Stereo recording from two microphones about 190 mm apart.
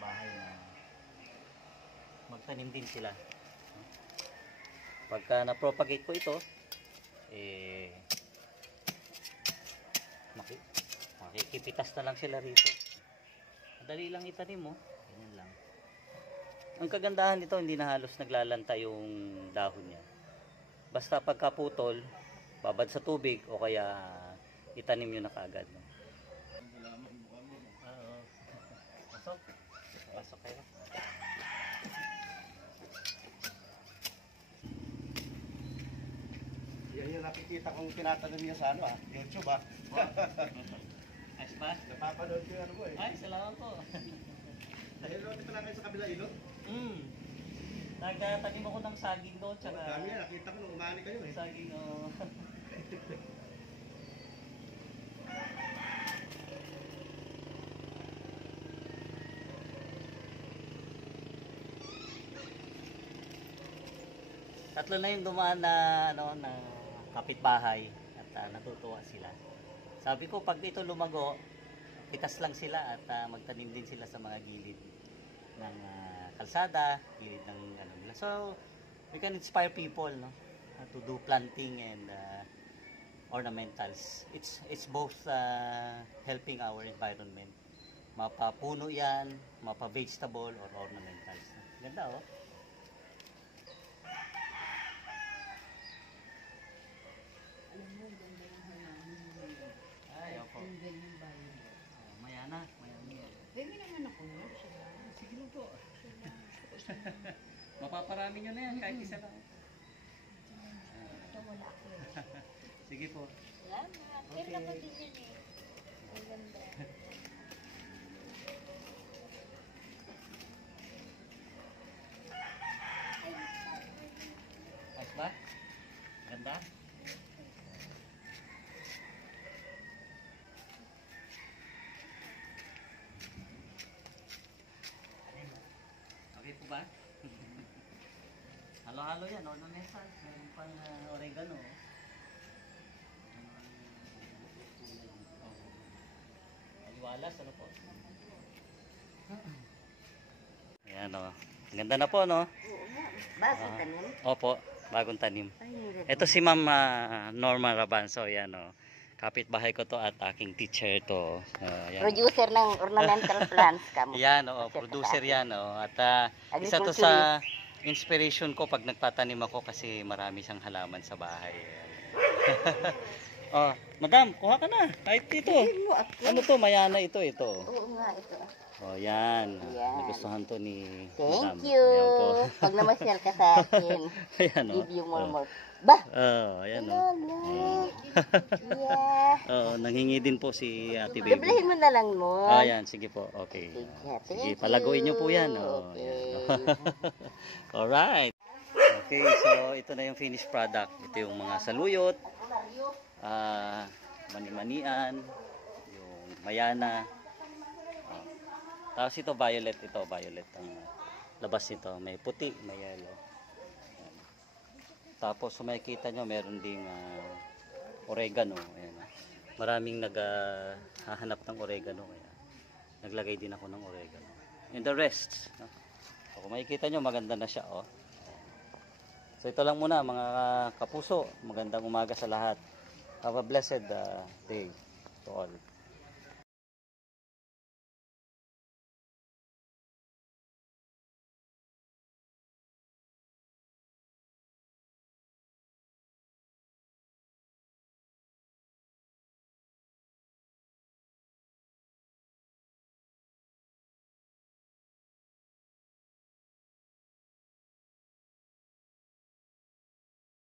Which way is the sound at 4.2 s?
40° right (ahead or behind).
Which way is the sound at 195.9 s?
35° left (ahead or behind).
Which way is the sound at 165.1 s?
15° left (ahead or behind).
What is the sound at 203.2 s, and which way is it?
Speech, 5° left (ahead or behind).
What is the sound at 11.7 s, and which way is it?
Speech, 10° right (ahead or behind).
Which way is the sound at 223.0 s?
10° left (ahead or behind).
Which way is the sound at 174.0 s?
65° left (ahead or behind).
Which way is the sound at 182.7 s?
55° left (ahead or behind).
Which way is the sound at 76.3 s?
15° right (ahead or behind).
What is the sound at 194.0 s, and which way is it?
Speech, 40° left (ahead or behind).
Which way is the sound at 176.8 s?
25° left (ahead or behind).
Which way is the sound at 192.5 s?
25° left (ahead or behind).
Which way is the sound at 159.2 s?
25° left (ahead or behind).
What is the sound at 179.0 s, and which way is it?
Speech, 15° left (ahead or behind).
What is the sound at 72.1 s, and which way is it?
Speech, 15° right (ahead or behind).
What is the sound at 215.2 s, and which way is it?
A man's voice, 10° left (ahead or behind).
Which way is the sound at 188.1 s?
40° left (ahead or behind).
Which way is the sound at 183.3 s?
40° left (ahead or behind).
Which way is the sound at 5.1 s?
20° right (ahead or behind).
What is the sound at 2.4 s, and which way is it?
Speech, 15° right (ahead or behind).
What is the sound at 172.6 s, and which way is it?
Speech, 20° left (ahead or behind).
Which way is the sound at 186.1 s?
45° left (ahead or behind).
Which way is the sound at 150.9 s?
20° left (ahead or behind).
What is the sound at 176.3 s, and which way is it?
Speech, 50° left (ahead or behind).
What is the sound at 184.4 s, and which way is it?
Speech, 25° left (ahead or behind).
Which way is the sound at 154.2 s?
25° left (ahead or behind).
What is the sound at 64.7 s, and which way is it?
Speech, 15° right (ahead or behind).